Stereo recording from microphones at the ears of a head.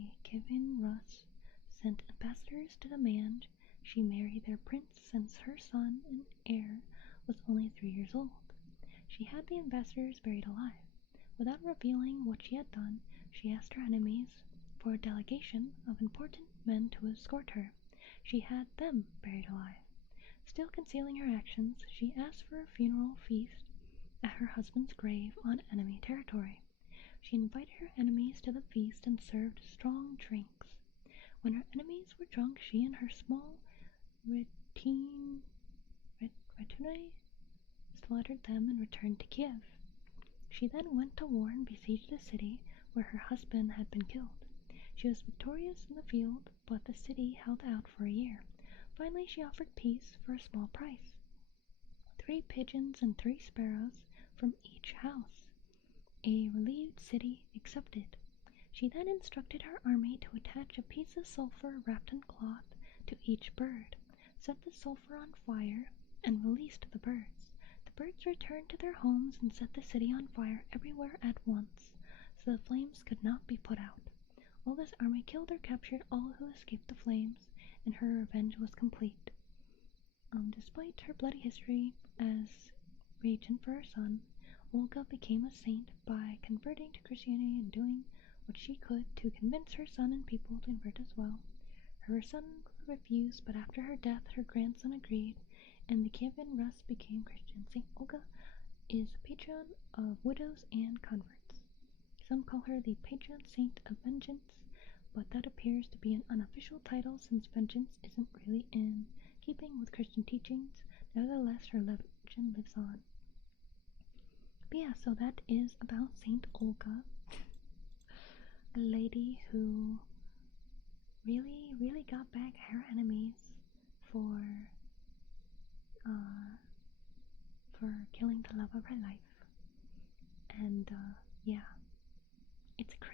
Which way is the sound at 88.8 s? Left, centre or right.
Left.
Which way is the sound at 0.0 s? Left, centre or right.
Left.